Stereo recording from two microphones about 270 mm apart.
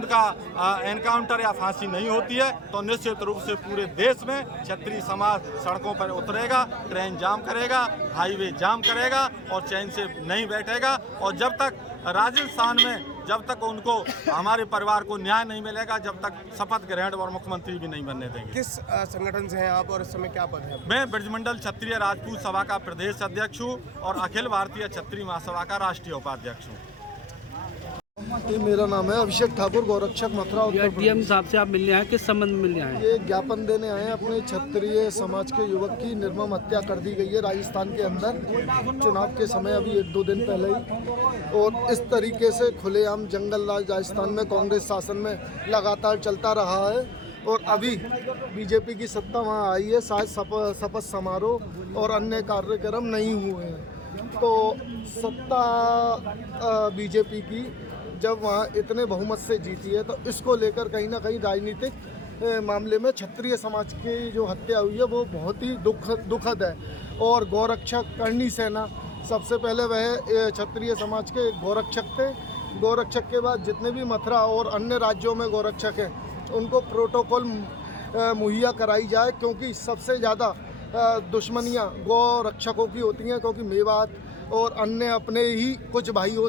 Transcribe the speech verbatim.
का एनकाउंटर या फांसी नहीं होती है तो निश्चित रूप से पूरे देश में क्षत्रिय समाज सड़कों पर उतरेगा, ट्रेन जाम करेगा, हाईवे जाम करेगा और चैन से नहीं बैठेगा। और जब तक राजस्थान में जब तक उनको हमारे परिवार को न्याय नहीं मिलेगा, जब तक शपथ ग्रहण और मुख्यमंत्री भी नहीं बनने देंगे। किस संगठन से हैं आप और इस समय क्या पद है? मैं ब्रजमंडल क्षत्रिय राजपूत सभा का प्रदेश अध्यक्ष हूँ और अखिल भारतीय क्षत्रिय महासभा का राष्ट्रीय उपाध्यक्ष हूँ। मेरा नाम है अभिषेक ठाकुर, गौरक्षक मथुरा उत्तर प्रदेश। डीएम साहब से आप मिलने आए, किस संबंध में मिलने आए? ये ज्ञापन देने आए हैं, अपने क्षत्रिय समाज के युवक की निर्मम हत्या कर दी गई है राजस्थान के अंदर चुनाव के समय, अभी एक दो दिन पहले ही। और इस तरीके से खुलेआम जंगल राज राजस्थान में कांग्रेस शासन में लगातार चलता रहा है और अभी बीजेपी की सत्ता वहाँ आई है, शायद शपथ समारोह और अन्य कार्यक्रम नहीं हुए हैं। तो सत्ता बीजेपी की जब वहाँ इतने बहुमत से जीती है तो इसको लेकर कहीं ना कहीं राजनीतिक मामले में क्षत्रिय समाज की जो हत्या हुई है वो बहुत ही दुख दुखद है। और गौरक्षक करणी सेना, सबसे पहले वह क्षत्रिय समाज के गौरक्षक थे, गौरक्षक के बाद जितने भी मथुरा और अन्य राज्यों में गौरक्षक हैं उनको प्रोटोकॉल मुहैया कराई जाए, क्योंकि सबसे ज़्यादा दुश्मनियाँ गौरक्षकों की होती हैं, क्योंकि मेवात और अन्य अपने ही कुछ भाइयों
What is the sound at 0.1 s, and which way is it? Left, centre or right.
A man's voice, centre.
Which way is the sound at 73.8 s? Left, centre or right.
Centre.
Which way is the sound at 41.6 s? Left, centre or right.
Centre.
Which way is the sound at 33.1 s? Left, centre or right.
Centre.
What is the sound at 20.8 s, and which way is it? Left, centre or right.
A man's voice, centre.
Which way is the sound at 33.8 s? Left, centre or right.
Centre.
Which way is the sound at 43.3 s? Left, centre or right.
Centre.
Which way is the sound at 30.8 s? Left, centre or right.
Left.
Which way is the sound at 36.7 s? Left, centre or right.
Centre.